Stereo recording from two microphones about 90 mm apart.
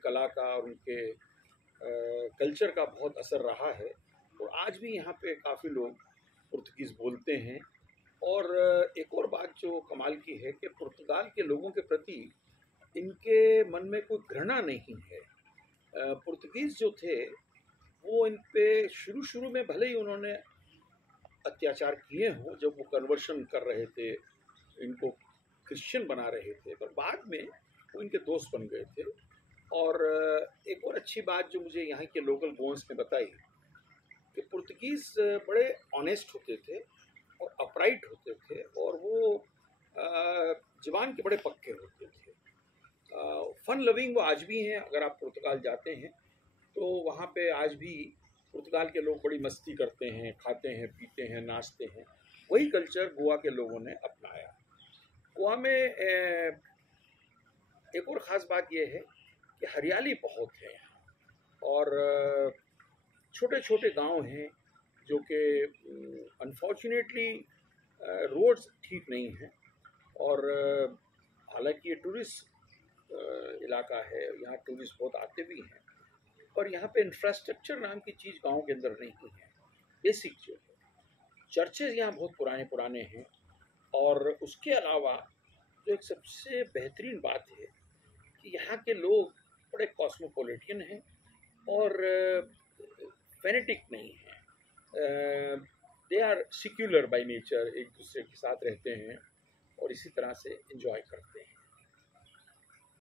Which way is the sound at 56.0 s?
25° right (ahead or behind).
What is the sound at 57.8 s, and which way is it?
Speech, 20° right (ahead or behind).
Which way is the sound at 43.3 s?
25° right (ahead or behind).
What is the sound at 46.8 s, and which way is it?
Speech, 30° right (ahead or behind).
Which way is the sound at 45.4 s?
40° right (ahead or behind).